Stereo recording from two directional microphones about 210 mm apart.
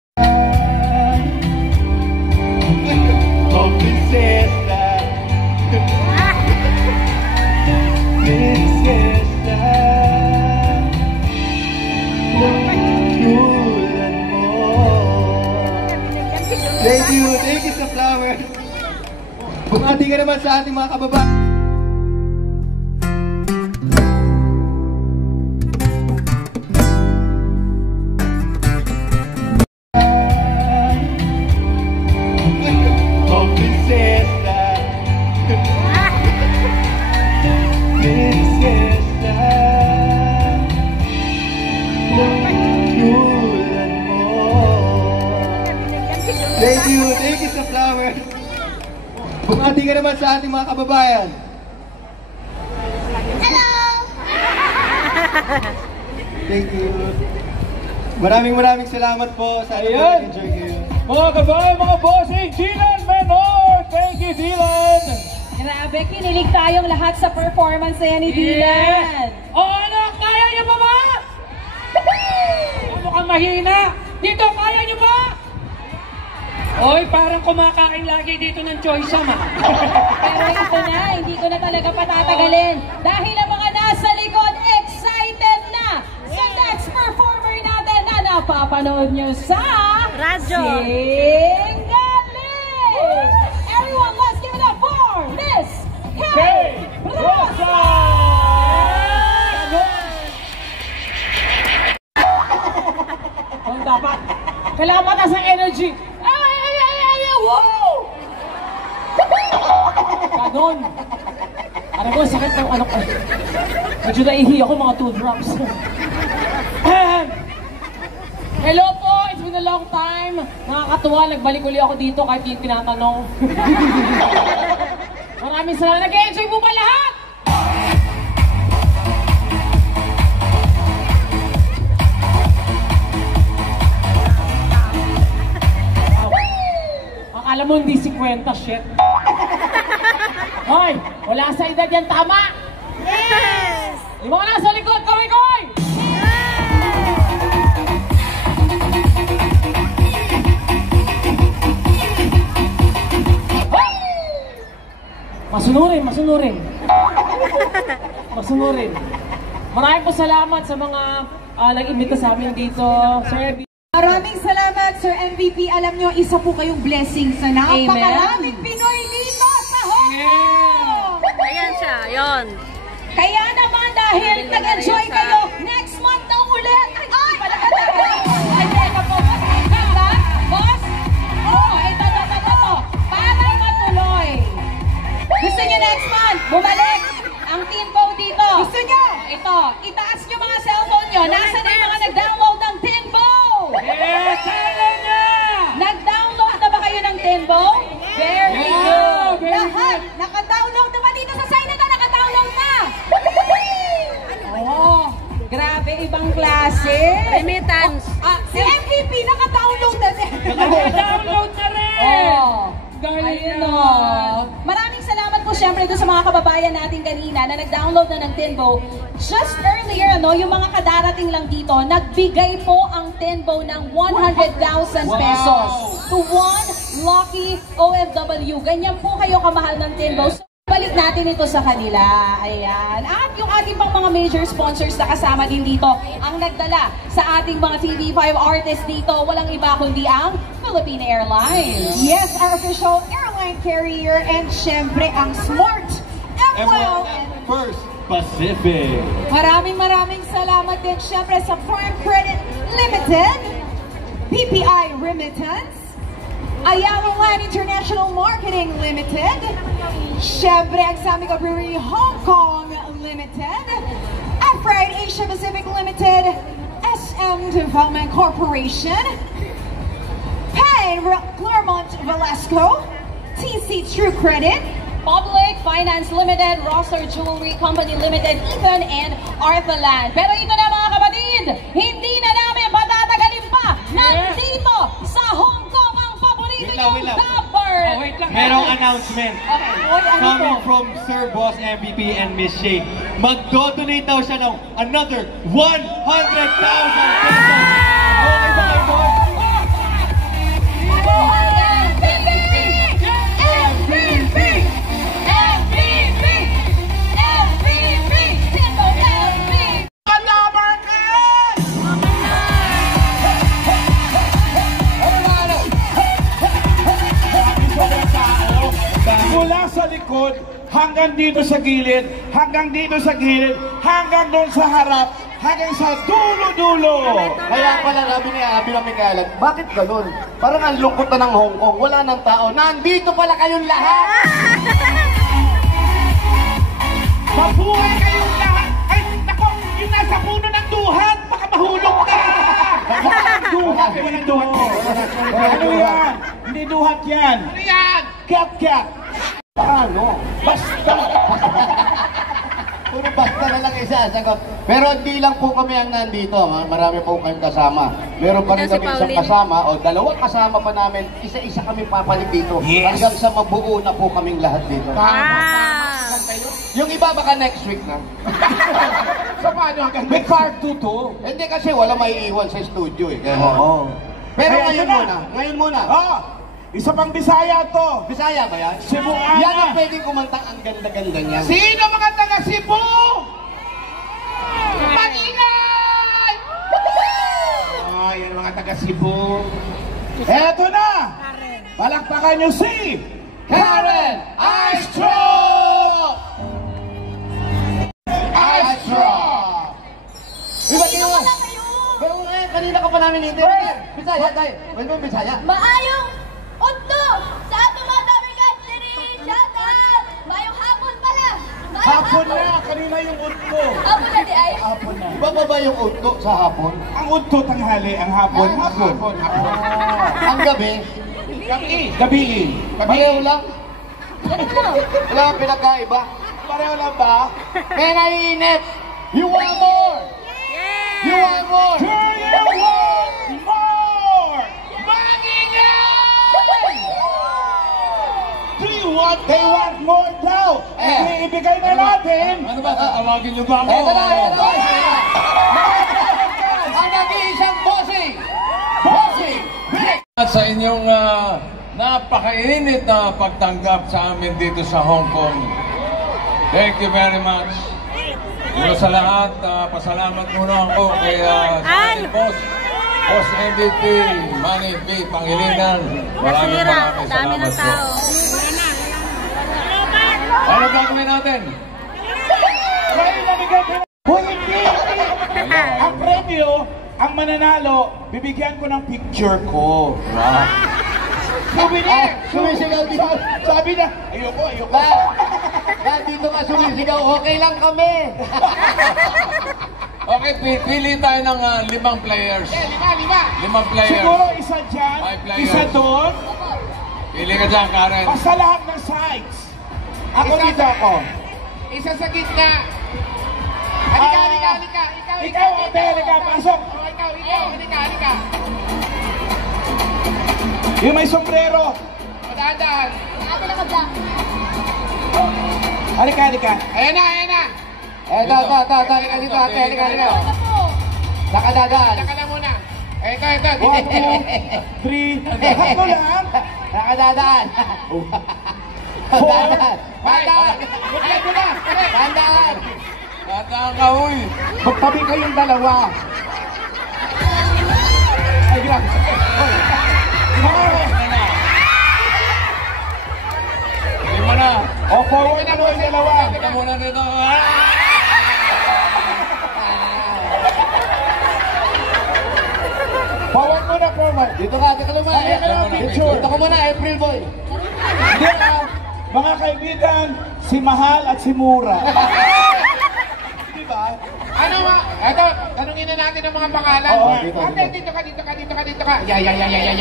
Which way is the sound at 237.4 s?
25° right (ahead or behind).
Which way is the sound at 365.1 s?
5° right (ahead or behind).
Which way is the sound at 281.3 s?
30° right (ahead or behind).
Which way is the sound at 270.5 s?
30° right (ahead or behind).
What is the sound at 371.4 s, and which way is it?
A man's voice, 30° right (ahead or behind).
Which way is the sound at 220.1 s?
30° right (ahead or behind).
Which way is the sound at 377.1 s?
35° right (ahead or behind).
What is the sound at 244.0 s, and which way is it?
A woman's voice, 30° right (ahead or behind).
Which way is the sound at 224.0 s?
25° right (ahead or behind).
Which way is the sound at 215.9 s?
25° right (ahead or behind).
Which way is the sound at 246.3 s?
30° right (ahead or behind).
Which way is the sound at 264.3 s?
25° right (ahead or behind).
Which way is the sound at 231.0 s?
30° right (ahead or behind).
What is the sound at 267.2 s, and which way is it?
A woman's voice, 25° right (ahead or behind).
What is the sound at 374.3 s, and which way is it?
A man's voice, 35° right (ahead or behind).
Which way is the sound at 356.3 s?
30° right (ahead or behind).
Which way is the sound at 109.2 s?
30° right (ahead or behind).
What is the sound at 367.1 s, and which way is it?
A man's voice, 30° right (ahead or behind).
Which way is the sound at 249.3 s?
25° right (ahead or behind).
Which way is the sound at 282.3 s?
30° right (ahead or behind).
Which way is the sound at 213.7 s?
25° right (ahead or behind).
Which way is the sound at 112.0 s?
25° right (ahead or behind).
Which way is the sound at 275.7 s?
25° right (ahead or behind).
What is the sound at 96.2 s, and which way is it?
Music, 30° right (ahead or behind).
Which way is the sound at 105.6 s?
25° right (ahead or behind).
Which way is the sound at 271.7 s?
30° right (ahead or behind).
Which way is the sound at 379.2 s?
35° right (ahead or behind).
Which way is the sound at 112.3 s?
45° right (ahead or behind).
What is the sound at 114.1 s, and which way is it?
A man's voice, 30° right (ahead or behind).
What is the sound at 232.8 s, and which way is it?
A woman's voice, 30° right (ahead or behind).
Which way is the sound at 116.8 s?
30° right (ahead or behind).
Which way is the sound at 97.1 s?
30° right (ahead or behind).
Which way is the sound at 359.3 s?
30° right (ahead or behind).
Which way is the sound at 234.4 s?
35° right (ahead or behind).